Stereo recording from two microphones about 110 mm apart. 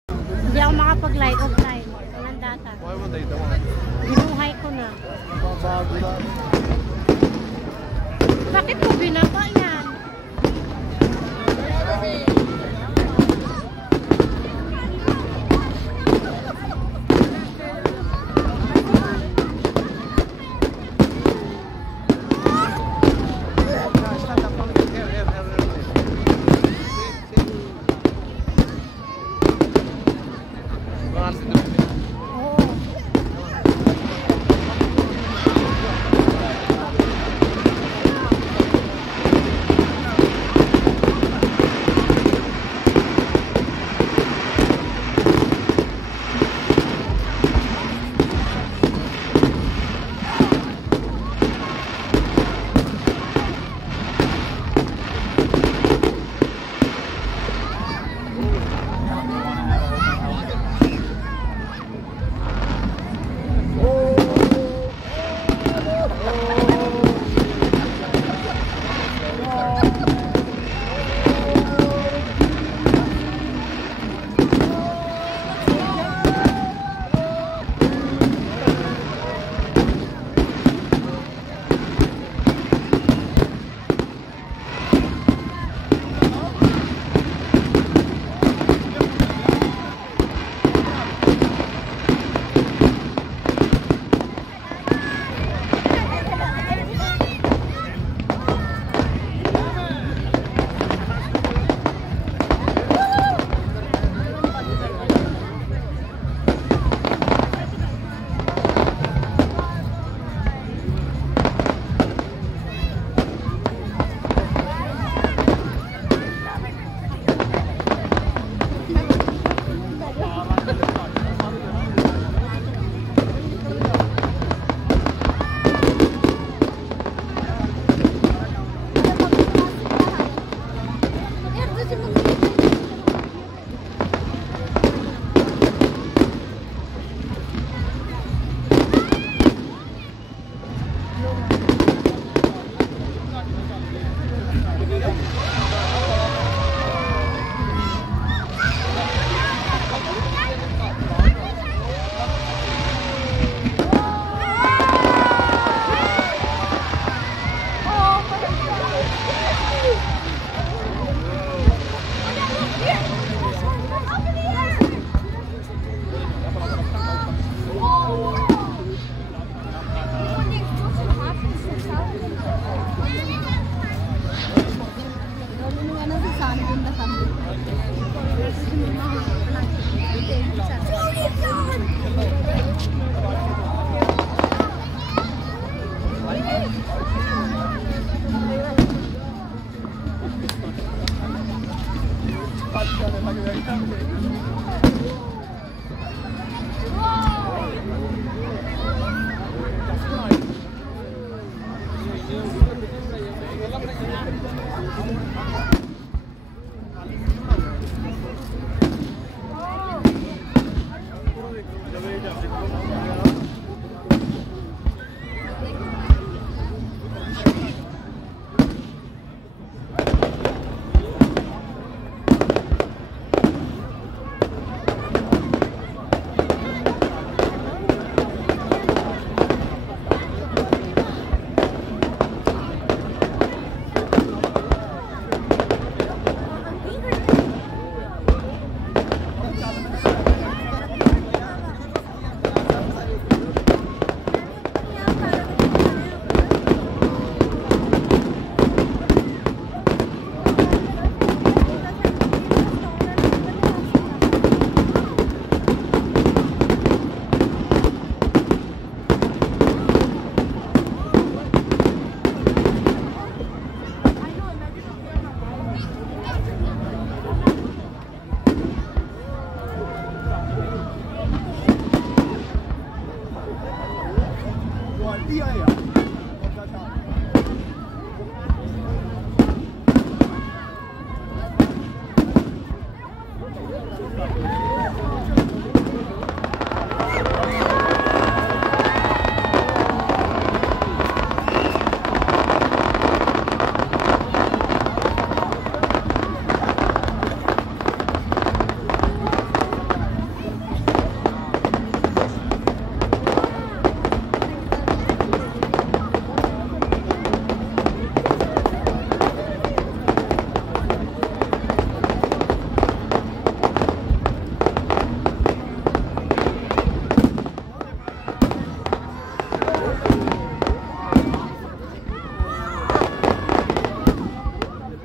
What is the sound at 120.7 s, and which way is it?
Fireworks, 25° left (ahead or behind).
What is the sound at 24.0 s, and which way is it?
Basketball bounce, centre (ahead or behind).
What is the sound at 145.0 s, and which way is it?
Music, centre (ahead or behind).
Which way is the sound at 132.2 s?
Centre (ahead or behind).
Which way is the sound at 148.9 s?
Centre (ahead or behind).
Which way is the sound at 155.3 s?
30° right (ahead or behind).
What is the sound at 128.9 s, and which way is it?
Fireworks, centre (ahead or behind).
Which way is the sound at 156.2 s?
Centre (ahead or behind).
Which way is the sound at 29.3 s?
Centre (ahead or behind).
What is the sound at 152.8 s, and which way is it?
Vehicle, centre (ahead or behind).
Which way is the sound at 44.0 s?
30° left (ahead or behind).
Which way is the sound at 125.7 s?
5° left (ahead or behind).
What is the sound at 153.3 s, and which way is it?
Fireworks, centre (ahead or behind).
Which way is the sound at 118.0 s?
25° left (ahead or behind).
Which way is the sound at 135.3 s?
Centre (ahead or behind).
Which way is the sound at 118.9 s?
Centre (ahead or behind).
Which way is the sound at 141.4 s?
Centre (ahead or behind).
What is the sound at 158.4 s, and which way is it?
Vehicle, centre (ahead or behind).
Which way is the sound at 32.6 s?
Centre (ahead or behind).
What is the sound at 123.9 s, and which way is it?
Music, 30° left (ahead or behind).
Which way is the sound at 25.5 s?
Centre (ahead or behind).